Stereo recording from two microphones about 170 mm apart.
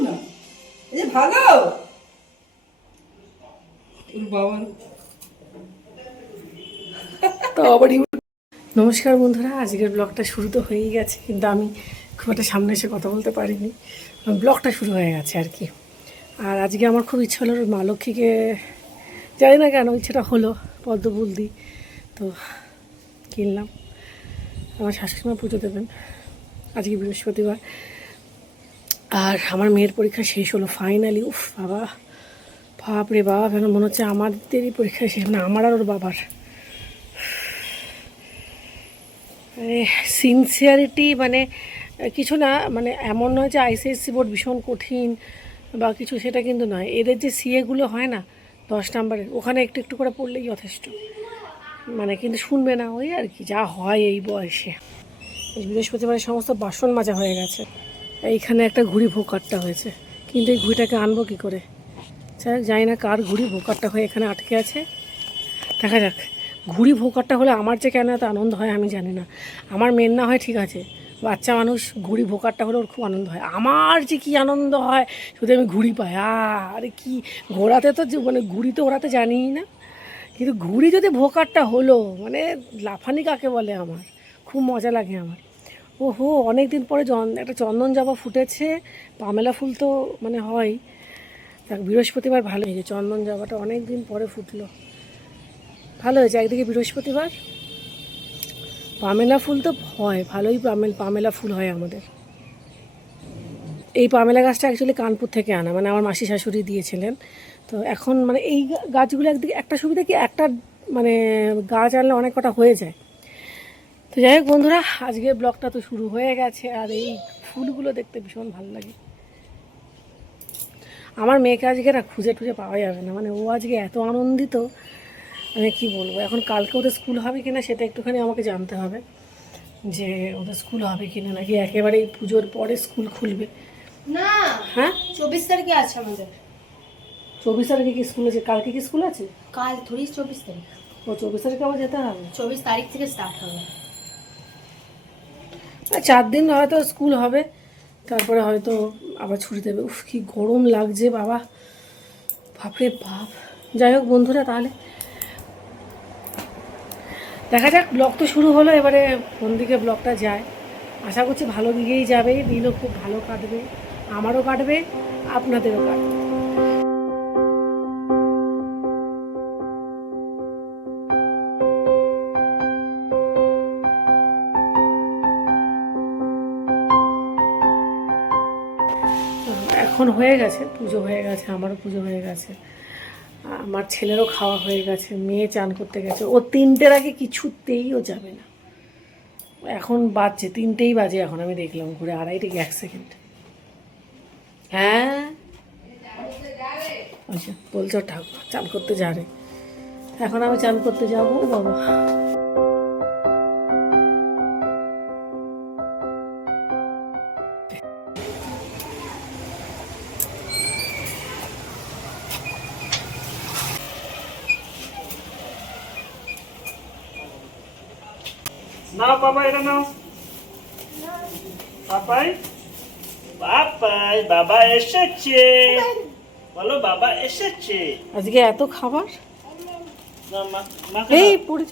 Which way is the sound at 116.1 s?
10° left (ahead or behind).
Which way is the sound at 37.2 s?
10° right (ahead or behind).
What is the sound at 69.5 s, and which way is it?
Speech, centre (ahead or behind).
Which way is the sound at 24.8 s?
10° right (ahead or behind).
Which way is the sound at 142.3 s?
30° right (ahead or behind).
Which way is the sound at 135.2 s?
80° right.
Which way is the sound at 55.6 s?
Centre (ahead or behind).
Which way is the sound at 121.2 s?
Centre (ahead or behind).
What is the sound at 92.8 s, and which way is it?
Speech, centre (ahead or behind).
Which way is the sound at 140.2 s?
20° right (ahead or behind).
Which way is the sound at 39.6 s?
5° right (ahead or behind).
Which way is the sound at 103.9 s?
Centre (ahead or behind).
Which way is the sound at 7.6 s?
5° left (ahead or behind).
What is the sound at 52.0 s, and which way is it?
A woman's voice, 5° right (ahead or behind).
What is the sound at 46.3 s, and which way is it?
A woman's voice, 5° right (ahead or behind).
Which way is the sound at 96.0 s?
5° right (ahead or behind).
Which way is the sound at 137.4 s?
10° left (ahead or behind).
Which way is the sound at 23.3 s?
5° right (ahead or behind).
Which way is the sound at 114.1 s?
5° right (ahead or behind).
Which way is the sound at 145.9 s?
Centre (ahead or behind).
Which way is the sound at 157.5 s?
5° right (ahead or behind).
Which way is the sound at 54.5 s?
15° right (ahead or behind).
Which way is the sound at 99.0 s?
5° right (ahead or behind).